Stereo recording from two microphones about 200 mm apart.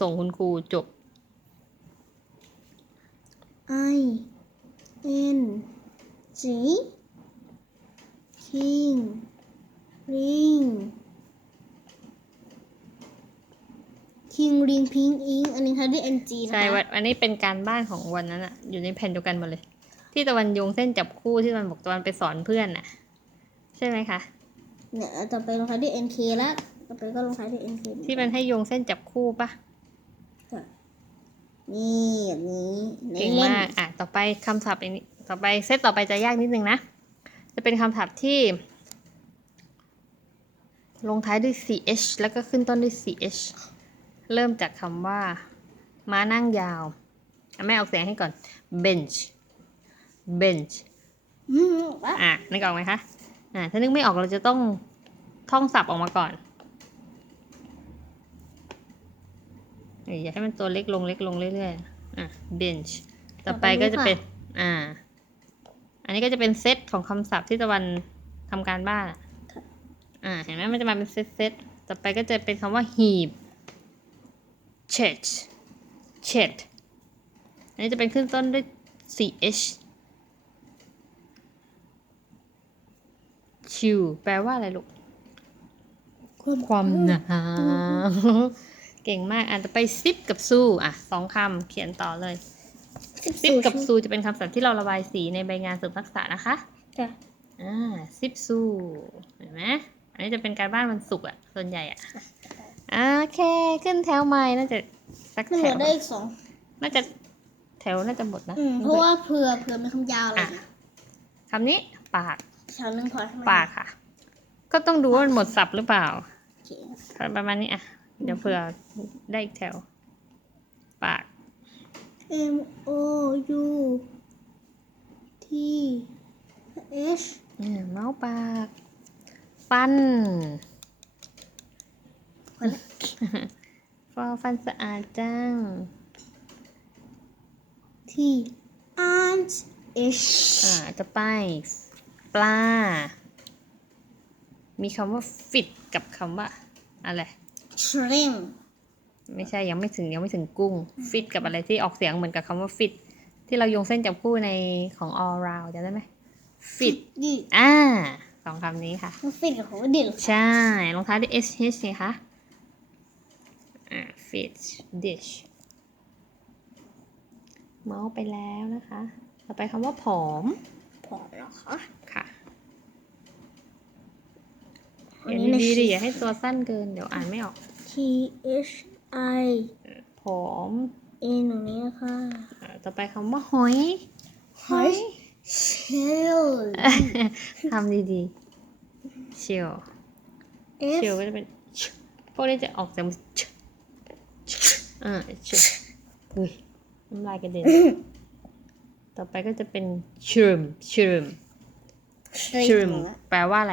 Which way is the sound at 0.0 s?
Centre (ahead or behind).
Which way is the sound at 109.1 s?
40° right (ahead or behind).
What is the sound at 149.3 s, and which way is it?
A woman's voice, 5° left (ahead or behind).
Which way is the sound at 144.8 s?
5° left (ahead or behind).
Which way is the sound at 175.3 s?
5° left (ahead or behind).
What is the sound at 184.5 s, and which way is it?
A child's voice, 20° left (ahead or behind).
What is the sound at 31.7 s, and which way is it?
A woman's voice, 15° left (ahead or behind).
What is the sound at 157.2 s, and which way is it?
Speech, 20° left (ahead or behind).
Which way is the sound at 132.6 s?
10° left (ahead or behind).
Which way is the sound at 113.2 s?
15° left (ahead or behind).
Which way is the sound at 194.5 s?
Centre (ahead or behind).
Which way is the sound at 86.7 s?
5° left (ahead or behind).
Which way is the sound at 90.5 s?
Centre (ahead or behind).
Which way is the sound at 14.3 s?
15° left (ahead or behind).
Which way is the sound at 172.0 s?
Centre (ahead or behind).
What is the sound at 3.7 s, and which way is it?
A woman's voice, 15° left (ahead or behind).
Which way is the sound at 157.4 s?
5° left (ahead or behind).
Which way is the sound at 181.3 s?
5° left (ahead or behind).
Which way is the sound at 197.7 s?
55° left (ahead or behind).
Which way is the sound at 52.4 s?
5° left (ahead or behind).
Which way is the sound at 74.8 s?
Centre (ahead or behind).